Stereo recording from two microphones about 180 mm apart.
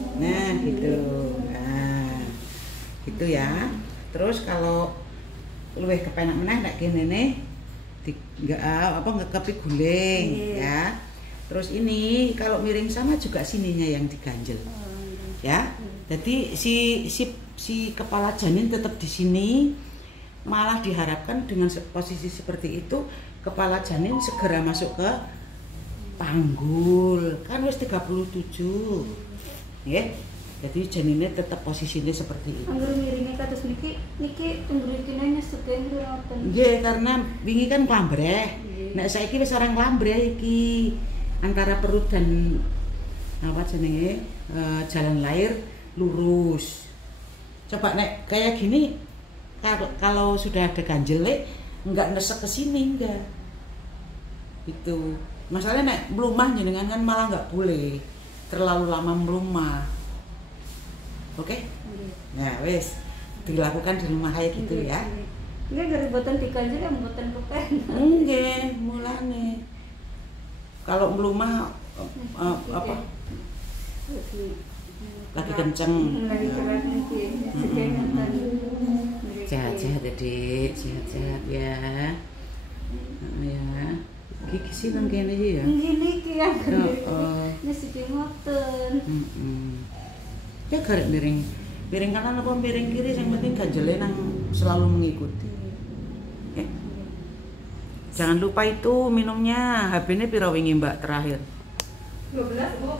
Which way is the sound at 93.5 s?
25° left (ahead or behind).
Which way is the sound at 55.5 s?
30° left (ahead or behind).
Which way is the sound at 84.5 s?
50° left (ahead or behind).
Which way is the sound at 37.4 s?
45° left (ahead or behind).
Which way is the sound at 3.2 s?
55° left (ahead or behind).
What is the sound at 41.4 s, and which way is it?
A woman's voice, 55° left (ahead or behind).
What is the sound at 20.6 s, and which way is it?
A woman's voice, 40° left (ahead or behind).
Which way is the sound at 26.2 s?
45° left (ahead or behind).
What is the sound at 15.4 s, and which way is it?
Speech, 40° left (ahead or behind).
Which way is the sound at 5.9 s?
50° left (ahead or behind).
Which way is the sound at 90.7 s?
55° left (ahead or behind).